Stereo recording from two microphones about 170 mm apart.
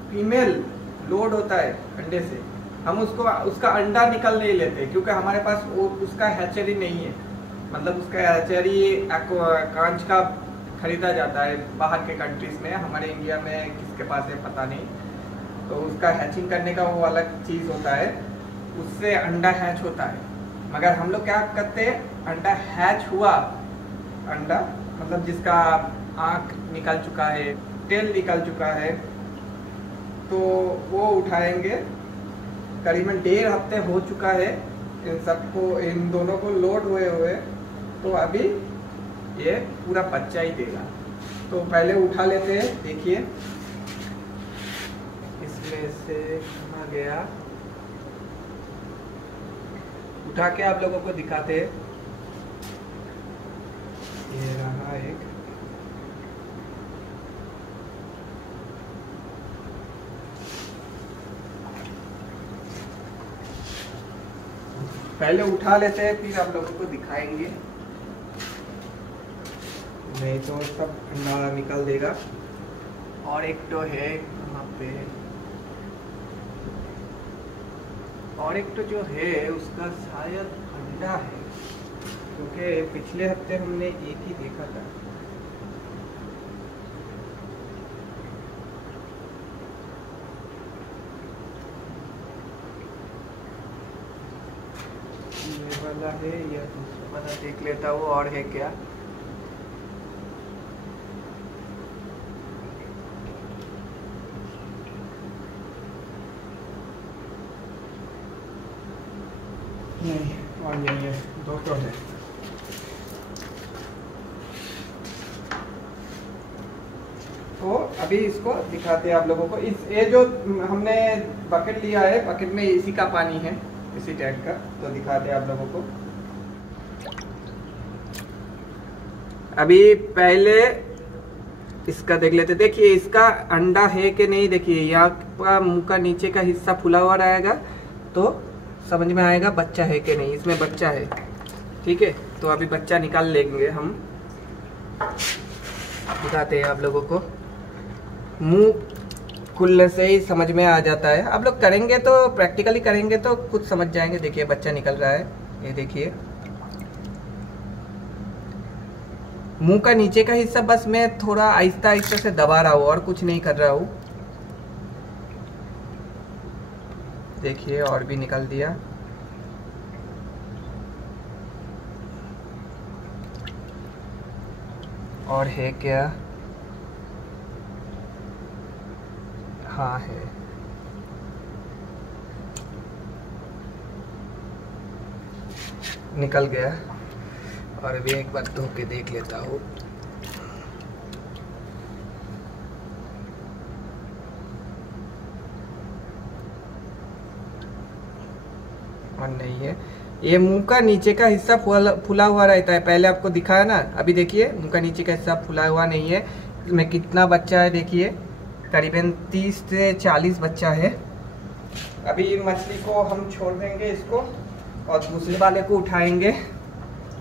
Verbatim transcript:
Female load होता है अंडे से, हम उसको उसका अंडा निकल नहीं लेते क्योंकि हमारे पास वो उसका हैचरी नहीं है। मतलब उसका हैचरी कांच का खरीदा जाता है बाहर के कंट्रीज में, हमारे इंडिया में किसके पास है पता नहीं। तो उसका हैचिंग करने का वो अलग चीज़ होता है, उससे अंडा हैच होता है। मगर हम लोग क्या करते हैं, अंडा हैच हुआ, अंडा मतलब जिसका आँख निकल चुका है, टेल निकल चुका है, तो वो उठाएंगे। करीबन डेढ़ हफ्ते हो चुका है इन सबको, इन दोनों को लोड हुए हुए, तो अभी ये पूरा बच्चा ही देगा। तो पहले उठा लेते हैं, देखिए इसमें से कहाँ गया, उठा के आप लोगों को दिखाते हैं। ये रहा एक, पहले उठा लेते हैं फिर आप लोगों को दिखाएंगे, नहीं तो सब अंडा निकल देगा। और एक तो है यहाँ पे, और एक तो जो है उसका शायद अंडा है, क्योंकि पिछले हफ्ते हमने एक ही देखा था। ये वाला है या दूसरा वाला देख लेता हूँ, और है क्या। नहीं, और ये ये दो तो है। तो अभी इसको दिखाते हैं आप लोगों को। इस ये जो हमने बकेट लिया है, बकेट में इसी का पानी है, इसी टैंक का, तो दिखाते हैं आप लोगों को। अभी पहले इसका देख लेते, देखिए इसका अंडा है कि नहीं। देखिए यहाँ का मुंह का नीचे का हिस्सा फुला हुआ रहेगा तो समझ में आएगा बच्चा है कि नहीं। इसमें बच्चा है, ठीक है। तो अभी बच्चा निकाल लेंगे हम, दिखाते हैं आप लोगों को। मुंह खुलने से ही समझ में आ जाता है। आप लोग करेंगे तो, प्रैक्टिकली करेंगे तो खुद समझ जाएंगे। देखिए बच्चा निकल रहा है, ये देखिए मुंह का नीचे का हिस्सा बस मैं थोड़ा आहिस्ता आहिस्ता से दबा रहा हूँ और कुछ नहीं कर रहा हूँ। देखिए और भी निकल दिया। और है क्या, हाँ है। निकल गया। और अभी एक बार धो के देख लेता हूँ। और नहीं है, ये मुंह का नीचे का हिस्सा फुला हुआ रहता है। पहले आपको दिखाया ना, अभी देखिए मुंह का नीचे का हिस्सा फुला हुआ नहीं है। इसमें कितना बच्चा है देखिए, करीबन तीस से चालीस बच्चा है। अभी मछली को हम छोड़ देंगे इसको और दूसरे वाले को उठाएंगे।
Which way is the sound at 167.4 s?
30° left (ahead or behind).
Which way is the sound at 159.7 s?
30° left (ahead or behind).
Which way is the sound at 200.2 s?
30° left (ahead or behind).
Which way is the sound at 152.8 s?
30° left (ahead or behind).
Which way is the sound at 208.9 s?
20° left (ahead or behind).